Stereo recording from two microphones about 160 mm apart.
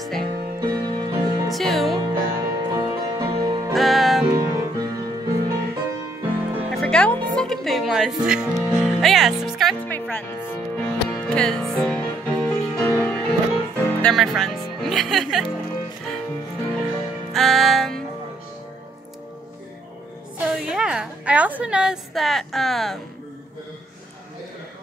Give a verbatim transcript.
Two, um, I forgot what the second thing was. Oh yeah, subscribe to my friends, because they're my friends. um, so yeah, I also noticed that, um,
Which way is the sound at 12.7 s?
20° left (ahead or behind).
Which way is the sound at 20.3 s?
5° right (ahead or behind).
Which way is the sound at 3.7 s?
Centre (ahead or behind).